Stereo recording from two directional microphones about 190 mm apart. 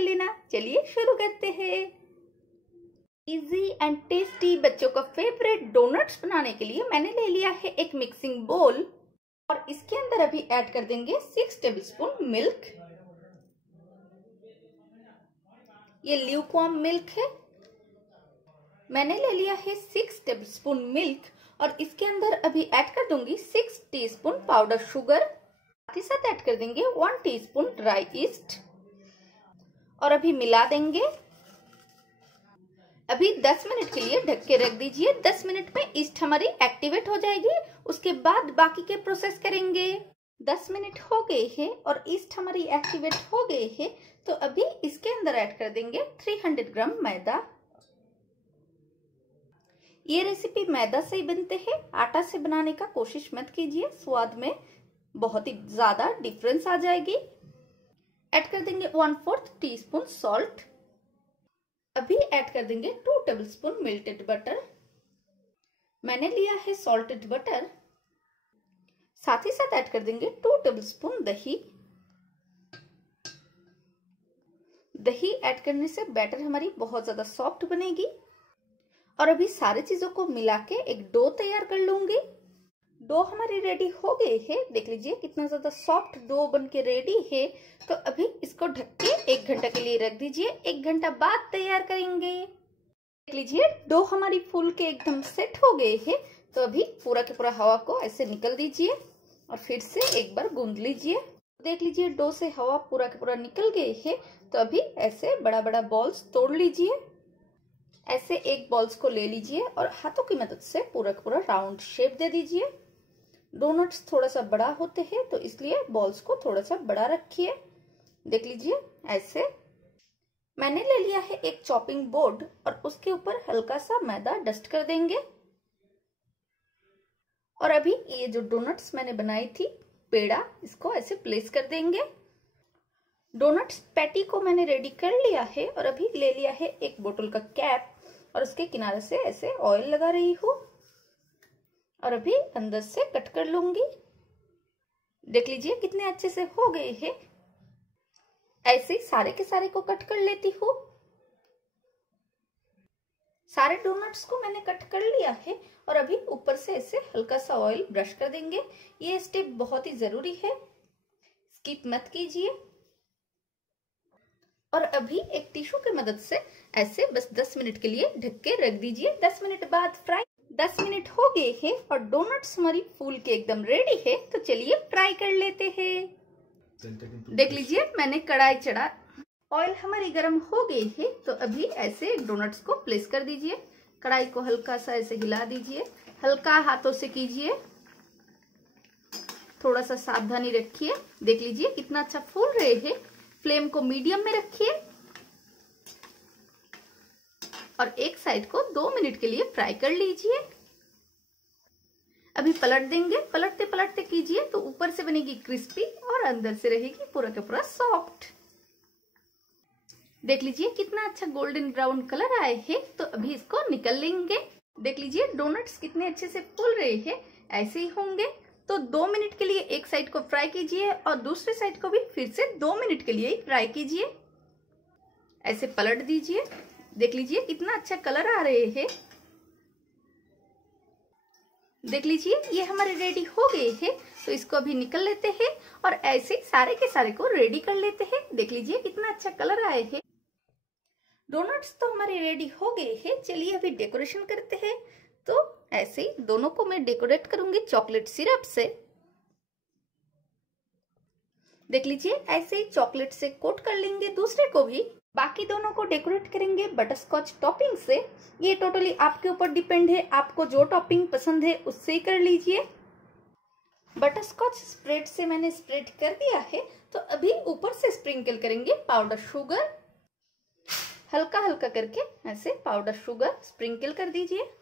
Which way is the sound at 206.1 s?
5° left (ahead or behind).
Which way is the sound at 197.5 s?
5° left (ahead or behind).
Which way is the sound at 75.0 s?
5° left (ahead or behind).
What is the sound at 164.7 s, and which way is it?
A woman's voice, 20° left (ahead or behind).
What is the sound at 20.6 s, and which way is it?
A woman's voice, 30° right (ahead or behind).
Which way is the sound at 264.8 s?
15° left (ahead or behind).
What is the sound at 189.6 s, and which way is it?
Speech, 10° left (ahead or behind).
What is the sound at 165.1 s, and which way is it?
A woman's voice, 40° left (ahead or behind).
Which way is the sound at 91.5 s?
5° right (ahead or behind).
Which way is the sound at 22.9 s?
10° right (ahead or behind).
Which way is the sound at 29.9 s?
Centre (ahead or behind).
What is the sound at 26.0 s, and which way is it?
A woman's voice, centre (ahead or behind).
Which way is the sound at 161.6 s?
45° left (ahead or behind).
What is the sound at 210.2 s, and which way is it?
Speech, 5° right (ahead or behind).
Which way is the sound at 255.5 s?
5° left (ahead or behind).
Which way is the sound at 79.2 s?
5° left (ahead or behind).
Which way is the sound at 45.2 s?
Centre (ahead or behind).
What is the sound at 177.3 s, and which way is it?
A woman's voice, centre (ahead or behind).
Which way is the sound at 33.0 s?
5° right (ahead or behind).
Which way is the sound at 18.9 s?
15° right (ahead or behind).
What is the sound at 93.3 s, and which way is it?
Speech, 10° left (ahead or behind).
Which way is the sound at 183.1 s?
10° left (ahead or behind).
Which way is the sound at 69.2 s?
10° left (ahead or behind).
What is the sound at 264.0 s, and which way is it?
Speech, centre (ahead or behind).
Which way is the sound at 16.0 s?
40° left (ahead or behind).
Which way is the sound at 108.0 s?
5° left (ahead or behind).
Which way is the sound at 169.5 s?
15° left (ahead or behind).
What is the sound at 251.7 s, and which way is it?
Speech, 10° right (ahead or behind).